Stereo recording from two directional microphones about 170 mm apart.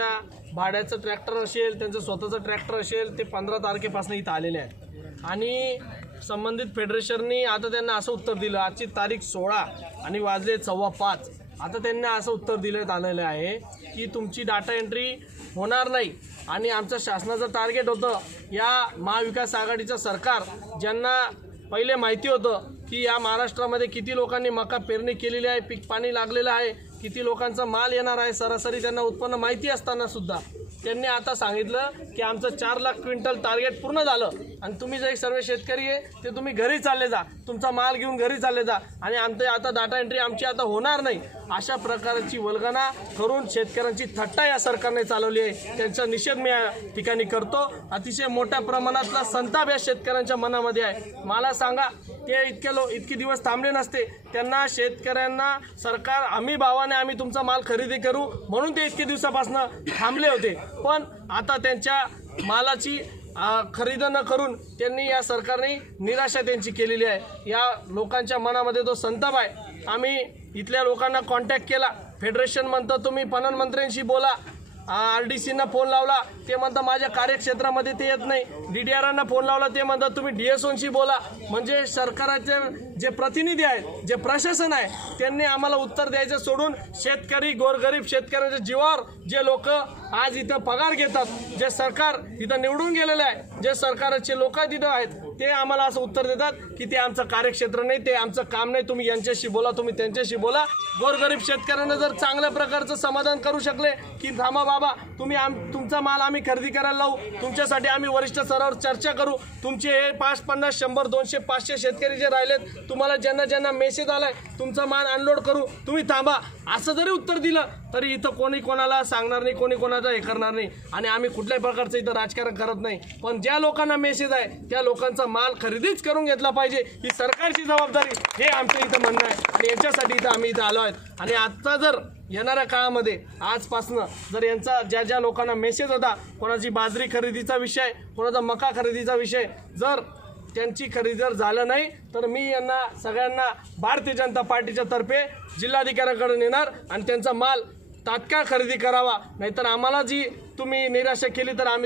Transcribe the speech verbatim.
भाड्याचं ट्रॅक्टर असेल, त्यांचं स्वतःचं ट्रॅक्टर असेल, ते पंधरा तारखेपासून इथं आलेले आहेत आणि संबंधित फेडरेशननी आता त्यांना असं उत्तर दिलं, आजची तारीख सोळा आणि वाजले सव्वा पाच, आता त्यांना असं उत्तर दिलं आलेलं आहे की तुमची डाटा एंट्री होणार नाही आणि आमचं शासनाचं टार्गेट होतं, या महाविकास आघाडीचं सरकार ज्यांना पहिले माहिती होतं की या महाराष्ट्रामध्ये किती लोकांनी मका पेरणी केलेली आहे, पीक पाणी लागलेलं आहे, किती लोकांचा माल येणार आहे, सरासरी त्यांना उत्पन्न माहिती असताना सुद्धा त्यांनी आता सांगितलं की आमचं चार लाख क्विंटल टार्गेट पूर्ण झालं आणि तुम्ही जे सर्व शेतकरी आहे ते तुम्ही घरी चालले जा, तुमचा माल घेऊन घरी चालले जा आणि आमचे आता डाटा एंट्री आमची आता होणार नाही, अशा प्रकारची वल्गना करून शेतकऱ्यांची थट्टा या सरकारने चालवली आहे. त्यांचा निषेध मी या ठिकाणी करतो. अतिशय मोठ्या प्रमाणातला संताप या शेतकऱ्यांच्या मनामध्ये आहे. मला सांगा, ते इतके लो इतके दिवस थांबले नसते, त्यांना शेतकऱ्यांना सरकार हमी भावाने आम्ही तुमचा माल खरेदी करू म्हणून ते इतके दिवसापासून थांबले होते, पण आता त्यांच्या मालाची खरेदी न करून त्यांनी या सरकारने निराशा त्यांची केलेली आहे. या लोकांच्या मनामध्ये तो संताप आहे. आम्ही इथल्या लोकांना कॉन्टॅक्ट केला, फेडरेशन म्हणतं तुम्ही पणन मंत्र्यांशी बोला, आर डी सीना फोन लावला, ते म्हणतं माझ्या कार्यक्षेत्रामध्ये ते येत नाही, डी डी आरांना फोन लावला, ते म्हणतात तुम्ही डी एस ओंशी बोला. म्हणजे सरकारचे जे प्रतिनिधी आहेत, जे प्रशासन आहे, त्यांनी आम्हाला उत्तर द्यायचं सोडून शेतकरी, गोरगरीब शेतकऱ्यांच्या जीवावर जे लोक आज इथं पगार घेतात, जे सरकार इथं निवडून गेलेलं आहे, जे सरकारचे लोक तिथं आहेत, ते आम्हाला असं उत्तर देतात की ते आमचं कार्यक्षेत्र नाही, ते आमचं काम नाही, तुम्ही यांच्याशी बोला, तुम्ही त्यांच्याशी बोला. गोरगरीब शेतकऱ्यांना जर चांगल्या प्रकारचं समाधान करू शकले की थांबा बाबा, तुम्ही आम तुमचा माल आम्ही खरेदी करायला लावू, तुमच्यासाठी आम्ही वरिष्ठ स्तरावर चर्चा करू, तुमचे हे पाच पन्नास शंभर दोनशे पाचशे शेतकरी जे राहिलेत, तुम्हाला ज्यांना ज्यांना मेसेज आलाय तुमचा माल अनलोड करू, तुम्ही थांबा, असं जरी उत्तर दिलं तरी इथं कोणी कोणाला सांगणार नाही, कोणी कोणाचं हे करणार नाही आणि आम्ही कुठल्याही प्रकारचं इथं राजकारण करत नाही. पण ज्या लोकांना मेसेज आहे त्या लोकांचा माल खरेदीच करून घेतला पाहिजे, ही सरकारची जबाबदारी, हे आमचं इथं म्हणणं आहे आणि याच्यासाठी इथं आम्ही इथं आलो आहेत. आणि आजचा जर येणाऱ्या काळामध्ये आजपासनं जर यांचा ज्या ज्या लोकांना मेसेज होता, कोणाची बाजरी खरेदीचा विषय, कोणाचा मका खरेदीचा विषय, जर त्यांची खरेदी जर झालं नाही तर मी यांना सगळ्यांना भारतीय जनता पार्टीच्या तर्फे जिल्हाधिकाऱ्यांकडे नेणार आणि त्यांचा माल तात्काळ खरेदी करावा, नाहीतर आम्हाला जी तुम्ही निराशा केली तर आम्ही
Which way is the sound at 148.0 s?
5° left (ahead or behind).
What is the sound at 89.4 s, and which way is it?
A man's voice, 10° left (ahead or behind).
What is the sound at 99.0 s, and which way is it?
A man's voice, 10° left (ahead or behind).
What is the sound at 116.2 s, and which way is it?
Speech, 25° right (ahead or behind).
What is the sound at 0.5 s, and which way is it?
Speech, 10° left (ahead or behind).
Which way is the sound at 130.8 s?
5° left (ahead or behind).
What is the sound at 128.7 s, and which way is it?
Speech, 70° right (ahead or behind).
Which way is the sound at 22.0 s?
5° left (ahead or behind).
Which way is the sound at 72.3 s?
5° left (ahead or behind).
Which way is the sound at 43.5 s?
10° left (ahead or behind).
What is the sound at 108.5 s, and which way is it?
A man's voice, 5° left (ahead or behind).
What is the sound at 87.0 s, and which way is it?
A man's voice, 10° left (ahead or behind).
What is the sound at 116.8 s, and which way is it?
A man's voice, 5° left (ahead or behind).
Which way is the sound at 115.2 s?
5° left (ahead or behind).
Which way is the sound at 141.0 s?
10° left (ahead or behind).